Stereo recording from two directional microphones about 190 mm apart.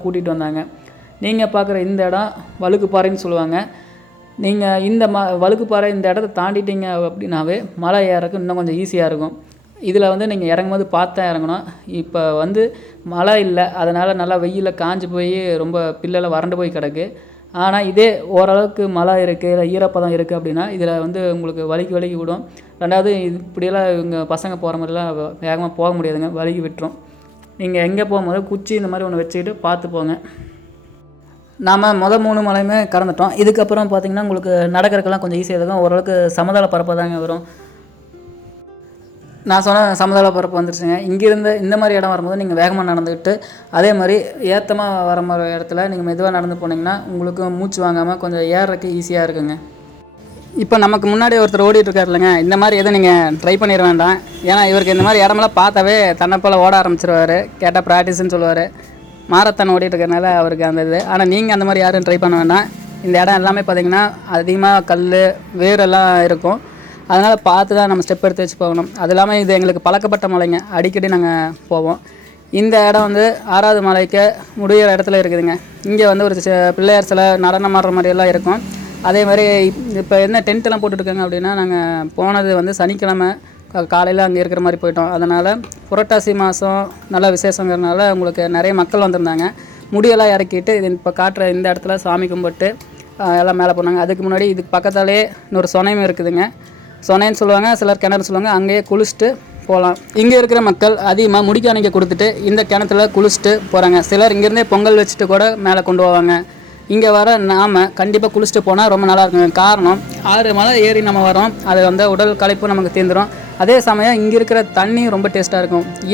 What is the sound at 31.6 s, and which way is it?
Speech, 15° left (ahead or behind).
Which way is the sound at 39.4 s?
15° left (ahead or behind).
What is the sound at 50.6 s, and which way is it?
A man's voice, 15° left (ahead or behind).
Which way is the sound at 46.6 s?
20° left (ahead or behind).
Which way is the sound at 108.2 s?
35° left (ahead or behind).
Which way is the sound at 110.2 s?
35° left (ahead or behind).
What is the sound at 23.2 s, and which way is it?
Speech, 5° left (ahead or behind).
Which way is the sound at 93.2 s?
15° left (ahead or behind).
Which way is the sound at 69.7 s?
20° left (ahead or behind).